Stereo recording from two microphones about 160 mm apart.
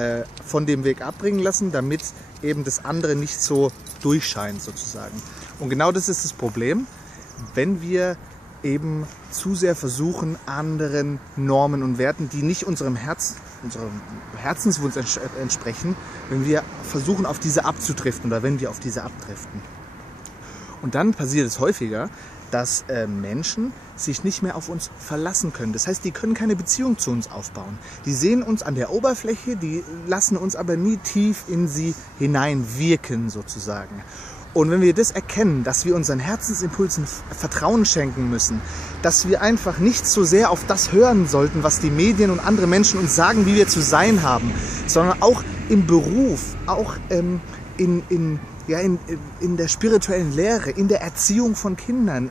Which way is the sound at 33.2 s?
20° left (ahead or behind).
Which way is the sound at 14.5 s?
5° right (ahead or behind).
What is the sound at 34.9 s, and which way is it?
Speech, centre (ahead or behind).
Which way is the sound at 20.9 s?
Centre (ahead or behind).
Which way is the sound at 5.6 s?
Centre (ahead or behind).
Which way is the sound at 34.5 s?
Centre (ahead or behind).